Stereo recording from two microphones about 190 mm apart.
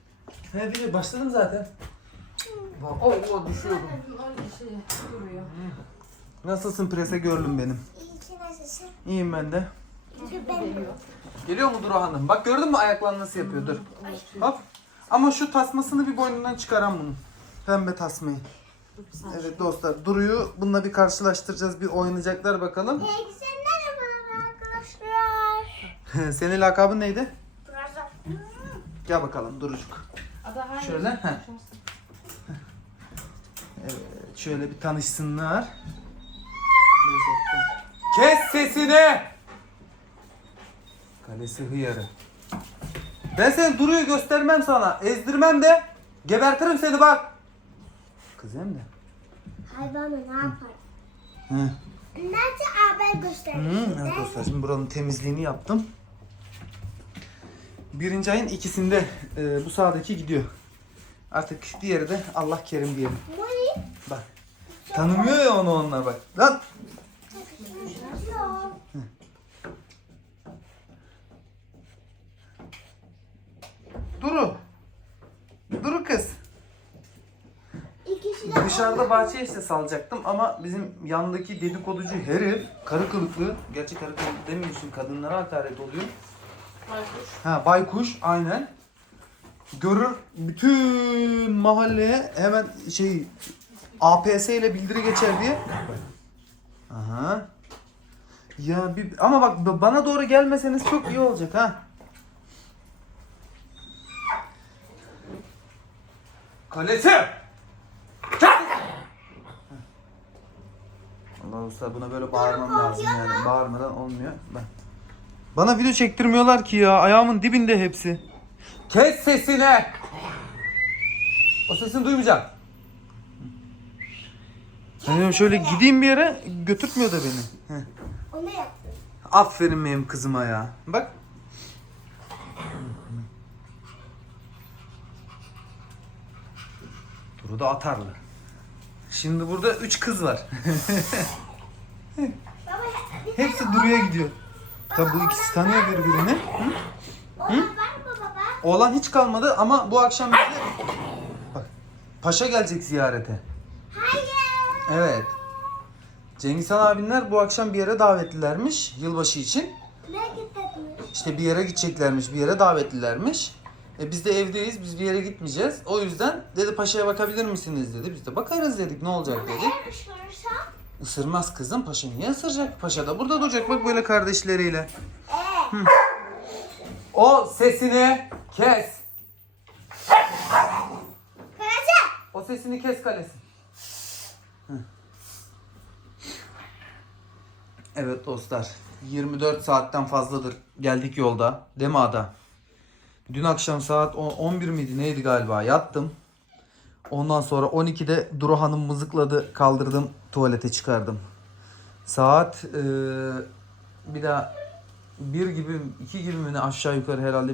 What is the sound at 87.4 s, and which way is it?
Speech, 5° right (ahead or behind).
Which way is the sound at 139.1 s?
10° right (ahead or behind).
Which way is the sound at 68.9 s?
15° right (ahead or behind).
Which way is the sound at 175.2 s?
10° right (ahead or behind).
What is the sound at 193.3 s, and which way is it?
Speech, centre (ahead or behind).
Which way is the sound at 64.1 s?
5° right (ahead or behind).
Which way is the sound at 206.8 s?
10° left (ahead or behind).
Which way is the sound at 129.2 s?
10° right (ahead or behind).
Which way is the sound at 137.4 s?
10° right (ahead or behind).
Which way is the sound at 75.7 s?
5° right (ahead or behind).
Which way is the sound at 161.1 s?
20° right (ahead or behind).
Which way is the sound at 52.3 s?
50° right (ahead or behind).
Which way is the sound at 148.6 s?
10° right (ahead or behind).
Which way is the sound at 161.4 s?
20° right (ahead or behind).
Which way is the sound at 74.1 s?
5° right (ahead or behind).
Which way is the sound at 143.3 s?
10° right (ahead or behind).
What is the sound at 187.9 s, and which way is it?
Speech, 15° right (ahead or behind).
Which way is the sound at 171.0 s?
25° right (ahead or behind).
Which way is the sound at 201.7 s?
10° left (ahead or behind).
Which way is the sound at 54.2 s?
15° right (ahead or behind).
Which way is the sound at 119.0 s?
20° left (ahead or behind).